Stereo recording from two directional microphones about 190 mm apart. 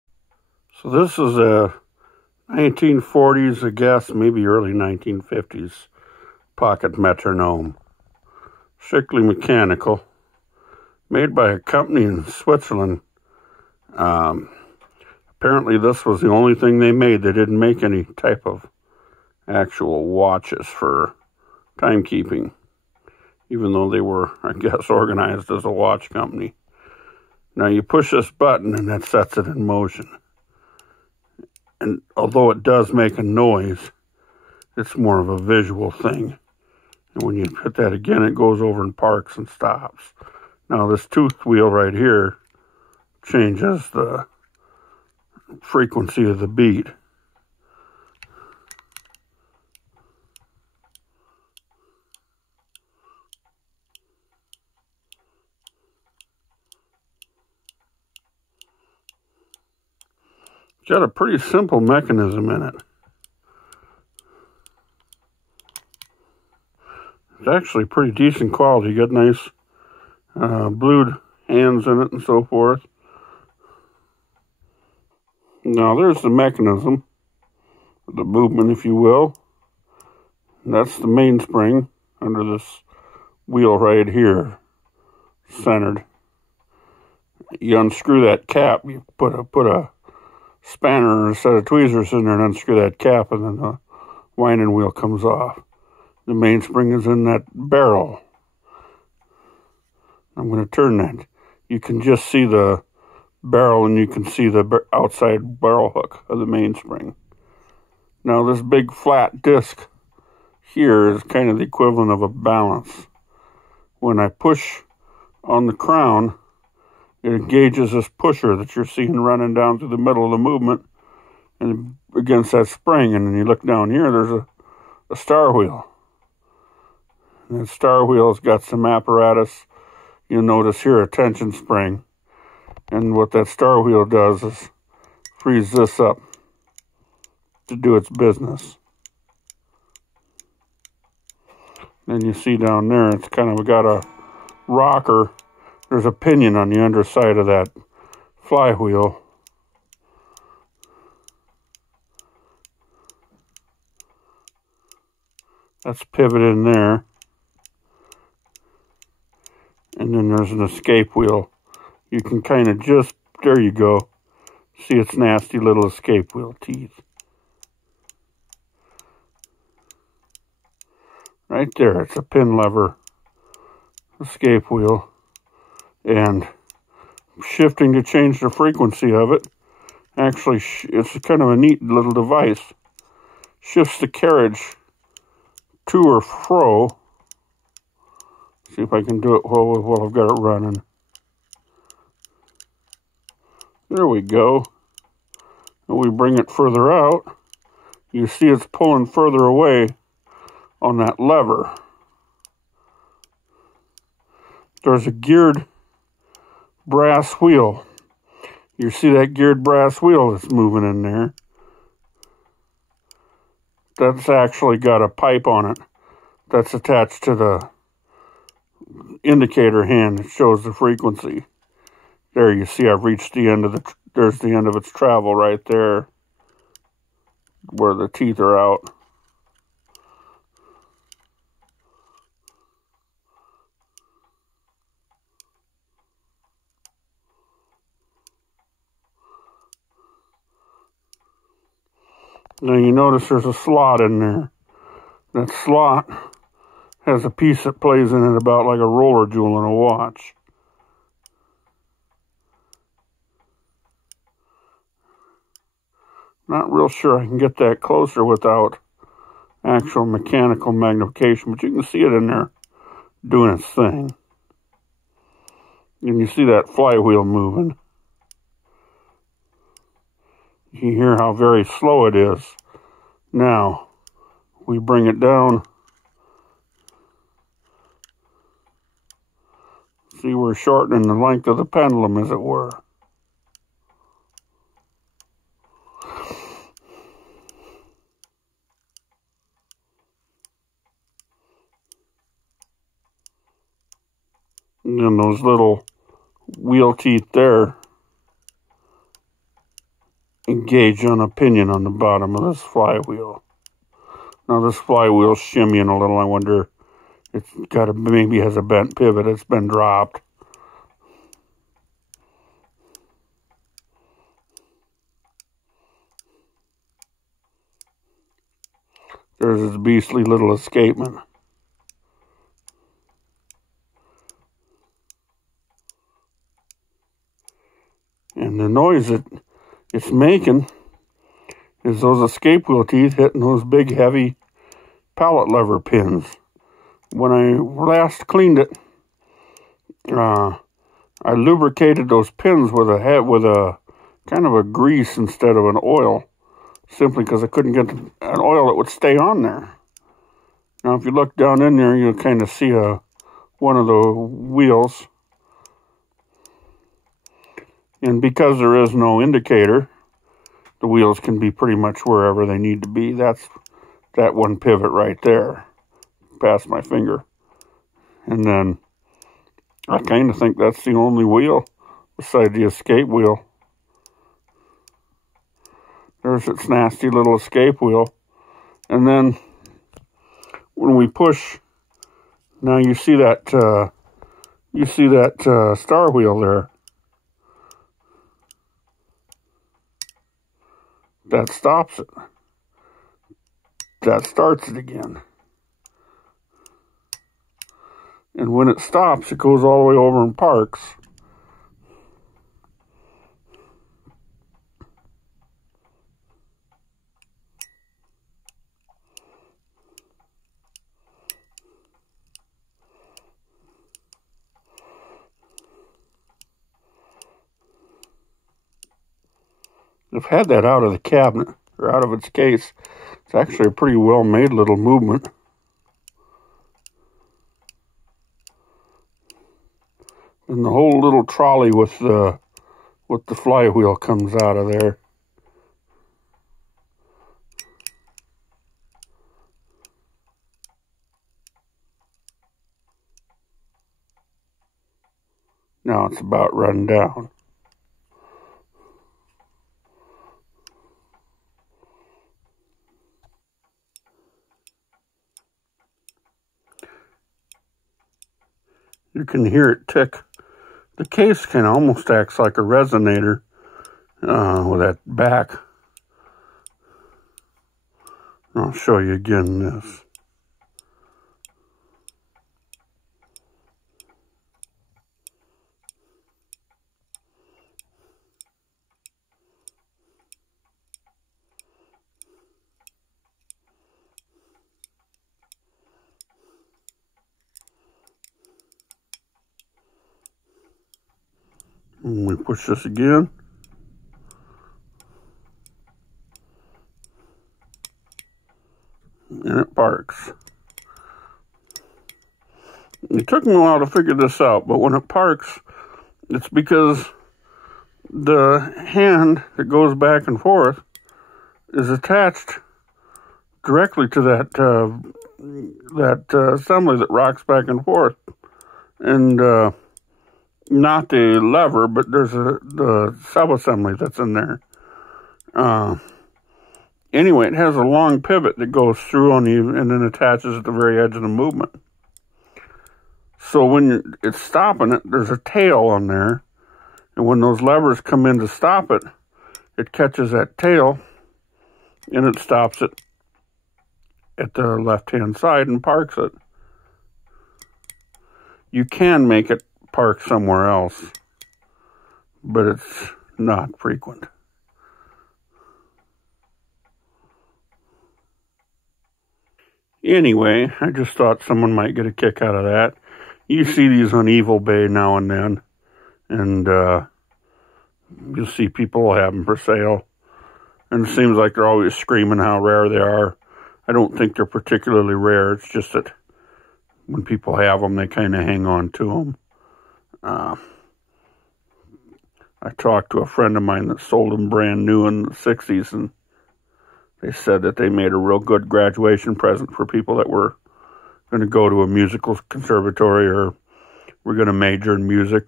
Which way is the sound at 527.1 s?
5° right (ahead or behind).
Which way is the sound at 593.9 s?
10° right (ahead or behind).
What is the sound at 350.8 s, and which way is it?
Speech, centre (ahead or behind).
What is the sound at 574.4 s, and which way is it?
Speech, 10° right (ahead or behind).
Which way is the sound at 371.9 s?
Centre (ahead or behind).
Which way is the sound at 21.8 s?
5° right (ahead or behind).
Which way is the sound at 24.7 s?
35° left (ahead or behind).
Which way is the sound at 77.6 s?
10° right (ahead or behind).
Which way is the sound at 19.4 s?
35° left (ahead or behind).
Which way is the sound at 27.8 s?
40° left (ahead or behind).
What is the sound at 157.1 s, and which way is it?
Tick-tock, 40° right (ahead or behind).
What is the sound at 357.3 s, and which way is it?
Speech, centre (ahead or behind).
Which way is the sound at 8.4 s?
40° left (ahead or behind).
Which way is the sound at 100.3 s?
Centre (ahead or behind).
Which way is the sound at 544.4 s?
10° right (ahead or behind).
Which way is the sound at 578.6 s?
40° left (ahead or behind).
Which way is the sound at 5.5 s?
5° right (ahead or behind).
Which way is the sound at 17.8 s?
40° left (ahead or behind).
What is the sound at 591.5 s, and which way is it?
Speech, 5° right (ahead or behind).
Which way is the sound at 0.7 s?
5° right (ahead or behind).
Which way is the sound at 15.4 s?
35° left (ahead or behind).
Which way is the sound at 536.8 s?
5° right (ahead or behind).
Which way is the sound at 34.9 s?
40° left (ahead or behind).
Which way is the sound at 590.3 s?
40° left (ahead or behind).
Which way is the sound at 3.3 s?
5° right (ahead or behind).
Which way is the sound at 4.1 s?
35° left (ahead or behind).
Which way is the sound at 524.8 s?
10° right (ahead or behind).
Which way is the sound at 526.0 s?
15° right (ahead or behind).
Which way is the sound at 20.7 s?
40° left (ahead or behind).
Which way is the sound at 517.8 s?
5° right (ahead or behind).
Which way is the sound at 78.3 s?
10° right (ahead or behind).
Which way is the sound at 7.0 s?
35° left (ahead or behind).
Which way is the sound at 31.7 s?
35° left (ahead or behind).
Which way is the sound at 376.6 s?
Centre (ahead or behind).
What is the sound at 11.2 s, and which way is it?
Speech, 35° left (ahead or behind).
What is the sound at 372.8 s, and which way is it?
Speech, centre (ahead or behind).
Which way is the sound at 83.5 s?
5° right (ahead or behind).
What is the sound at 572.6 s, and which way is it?
Speech, 5° right (ahead or behind).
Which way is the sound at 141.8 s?
5° right (ahead or behind).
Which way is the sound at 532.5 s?
10° right (ahead or behind).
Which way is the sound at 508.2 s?
10° right (ahead or behind).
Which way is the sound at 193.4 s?
5° right (ahead or behind).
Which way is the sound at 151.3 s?
35° right (ahead or behind).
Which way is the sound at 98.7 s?
Centre (ahead or behind).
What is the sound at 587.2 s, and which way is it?
Speech, 10° right (ahead or behind).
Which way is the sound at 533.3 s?
10° right (ahead or behind).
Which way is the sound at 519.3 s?
5° right (ahead or behind).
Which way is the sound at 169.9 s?
40° right (ahead or behind).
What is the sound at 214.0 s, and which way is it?
Speech, centre (ahead or behind).